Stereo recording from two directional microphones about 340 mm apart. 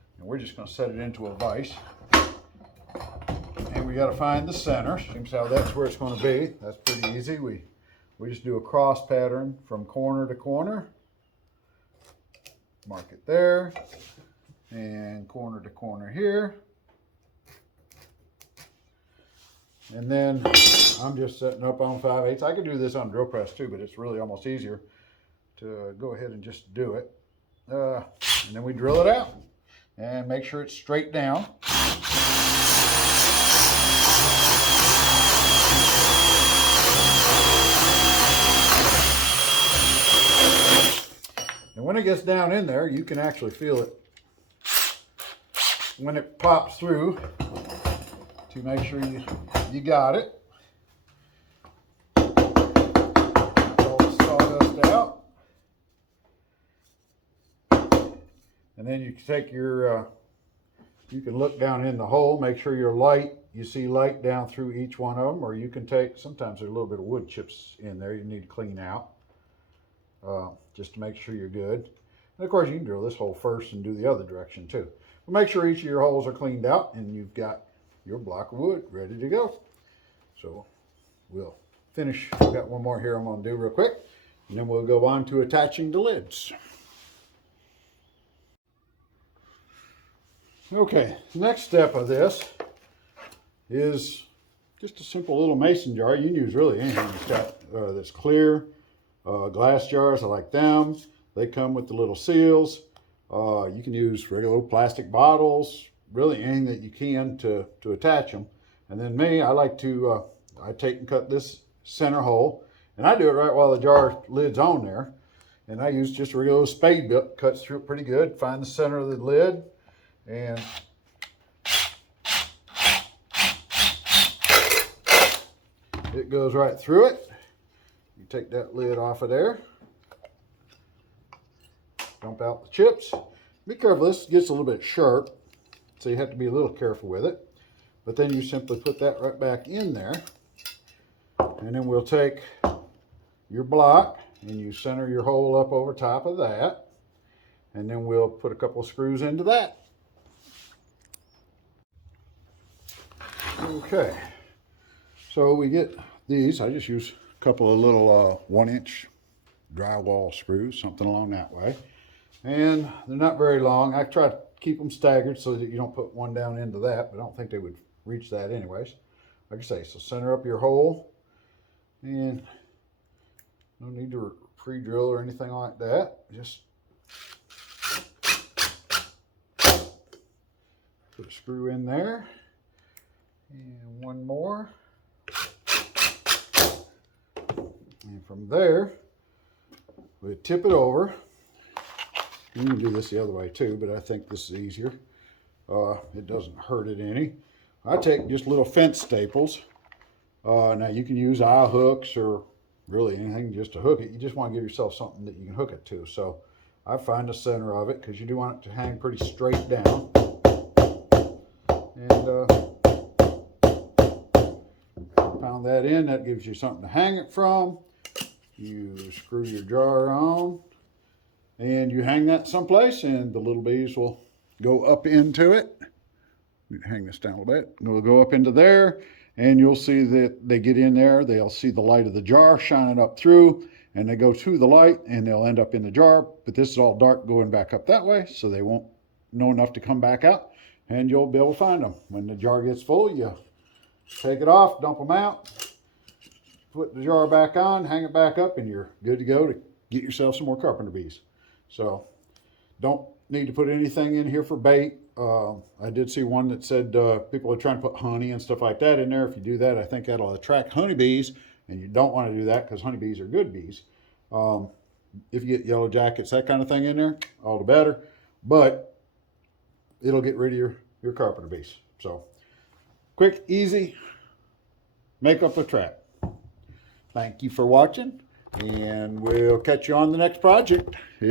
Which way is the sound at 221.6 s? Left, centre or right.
Centre.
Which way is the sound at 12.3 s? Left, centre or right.
Centre.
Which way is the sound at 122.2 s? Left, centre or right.
Centre.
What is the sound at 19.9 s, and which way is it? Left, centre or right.
Speech, centre.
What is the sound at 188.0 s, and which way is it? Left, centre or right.
Speech, centre.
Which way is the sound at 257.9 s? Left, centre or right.
Centre.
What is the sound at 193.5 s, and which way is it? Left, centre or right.
Speech, centre.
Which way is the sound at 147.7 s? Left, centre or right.
Centre.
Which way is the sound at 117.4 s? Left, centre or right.
Centre.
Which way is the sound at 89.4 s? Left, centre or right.
Right.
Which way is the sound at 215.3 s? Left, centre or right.
Centre.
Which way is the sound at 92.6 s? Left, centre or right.
Centre.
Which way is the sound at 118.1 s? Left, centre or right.
Centre.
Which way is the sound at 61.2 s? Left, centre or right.
Centre.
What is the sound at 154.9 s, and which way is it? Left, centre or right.
Speech, centre.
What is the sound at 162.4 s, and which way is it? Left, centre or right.
Speech, centre.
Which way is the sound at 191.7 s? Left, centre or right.
Centre.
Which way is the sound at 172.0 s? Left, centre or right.
Centre.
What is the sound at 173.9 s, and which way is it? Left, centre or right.
Speech, centre.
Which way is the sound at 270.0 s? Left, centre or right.
Centre.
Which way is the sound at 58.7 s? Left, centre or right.
Centre.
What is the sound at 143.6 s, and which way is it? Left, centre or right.
Speech, centre.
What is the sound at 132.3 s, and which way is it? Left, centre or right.
Speech, centre.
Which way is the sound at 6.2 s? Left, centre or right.
Centre.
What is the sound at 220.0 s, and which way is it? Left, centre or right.
Speech, centre.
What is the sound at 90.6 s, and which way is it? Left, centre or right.
Speech, right.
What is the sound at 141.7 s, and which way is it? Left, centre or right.
Speech, centre.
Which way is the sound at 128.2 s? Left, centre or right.
Centre.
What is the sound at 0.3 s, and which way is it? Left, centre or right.
Speech, centre.